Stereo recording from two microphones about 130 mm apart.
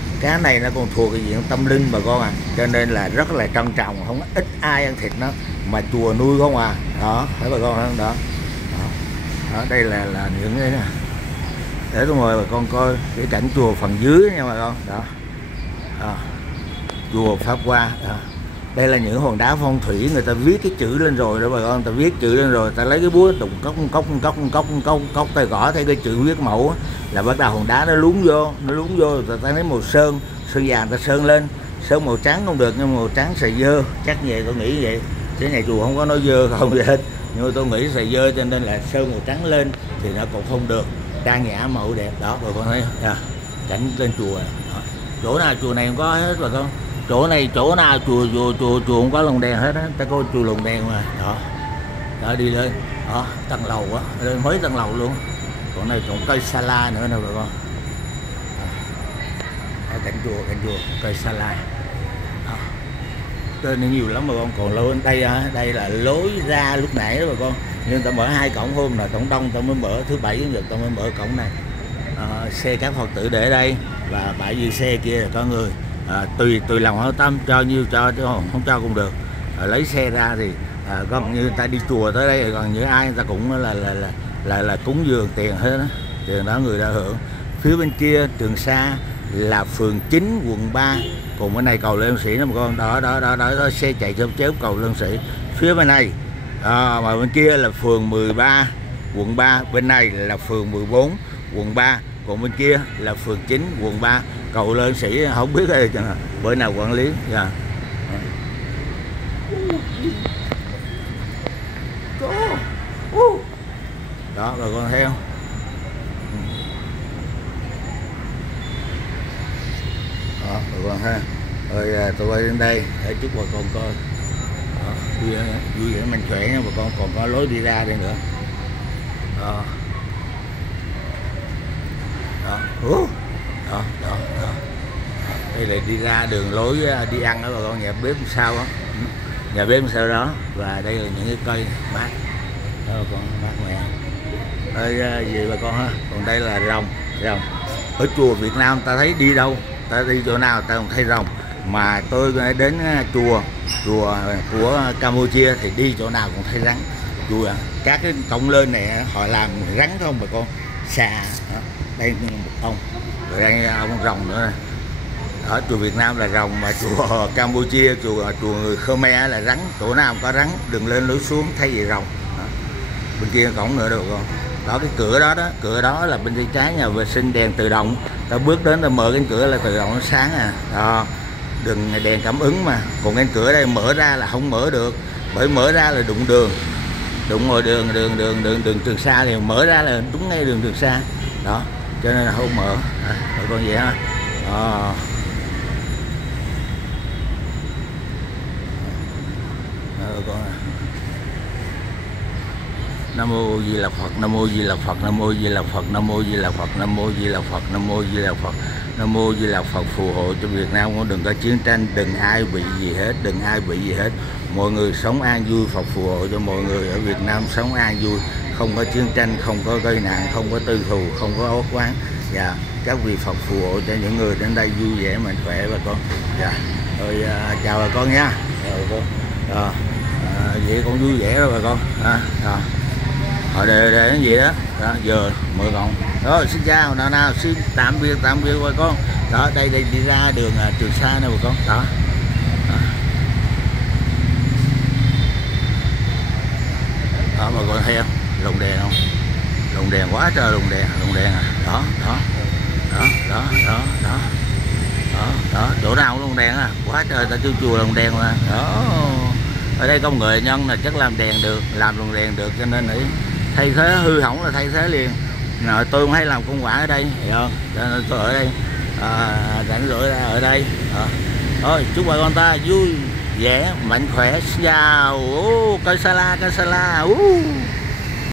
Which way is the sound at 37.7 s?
40° left (ahead or behind).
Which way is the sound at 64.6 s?
70° left (ahead or behind).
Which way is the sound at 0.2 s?
20° left (ahead or behind).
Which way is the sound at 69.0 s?
45° left (ahead or behind).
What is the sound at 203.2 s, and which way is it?
Speech, 40° left (ahead or behind).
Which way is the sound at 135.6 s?
40° left (ahead or behind).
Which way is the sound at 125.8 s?
65° left (ahead or behind).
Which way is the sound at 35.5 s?
15° left (ahead or behind).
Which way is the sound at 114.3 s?
45° left (ahead or behind).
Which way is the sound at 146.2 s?
25° left (ahead or behind).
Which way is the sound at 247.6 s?
35° left (ahead or behind).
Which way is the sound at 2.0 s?
10° left (ahead or behind).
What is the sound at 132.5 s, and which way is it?
Speech, 25° left (ahead or behind).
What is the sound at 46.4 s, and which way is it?
Speech, 35° left (ahead or behind).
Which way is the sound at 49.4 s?
25° left (ahead or behind).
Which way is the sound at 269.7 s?
40° left (ahead or behind).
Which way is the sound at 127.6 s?
55° left (ahead or behind).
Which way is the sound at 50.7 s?
45° left (ahead or behind).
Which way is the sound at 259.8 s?
30° left (ahead or behind).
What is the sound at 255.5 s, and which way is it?
Speech, 20° left (ahead or behind).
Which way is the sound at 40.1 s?
50° left (ahead or behind).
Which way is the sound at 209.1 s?
30° left (ahead or behind).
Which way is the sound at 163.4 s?
45° left (ahead or behind).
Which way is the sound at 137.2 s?
20° left (ahead or behind).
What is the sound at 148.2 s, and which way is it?
A man's voice, 25° left (ahead or behind).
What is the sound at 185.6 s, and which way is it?
Speech, 30° left (ahead or behind).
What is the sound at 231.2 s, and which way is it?
Speech, 35° left (ahead or behind).